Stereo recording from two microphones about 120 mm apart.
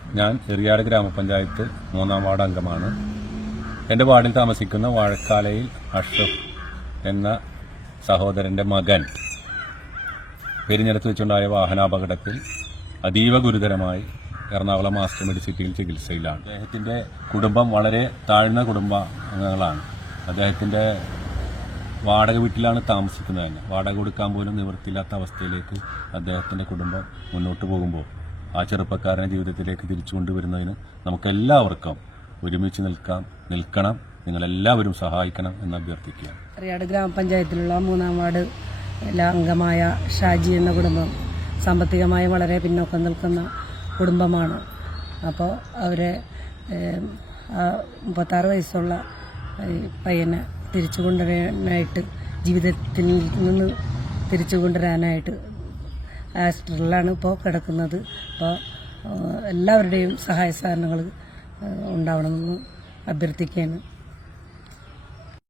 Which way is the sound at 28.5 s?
50° right (ahead or behind).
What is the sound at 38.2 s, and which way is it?
Speech, 15° right (ahead or behind).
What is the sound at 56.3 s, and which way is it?
Speech, 40° right (ahead or behind).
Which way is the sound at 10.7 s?
50° right (ahead or behind).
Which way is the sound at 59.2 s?
45° right (ahead or behind).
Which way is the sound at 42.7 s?
50° right (ahead or behind).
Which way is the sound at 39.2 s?
35° right (ahead or behind).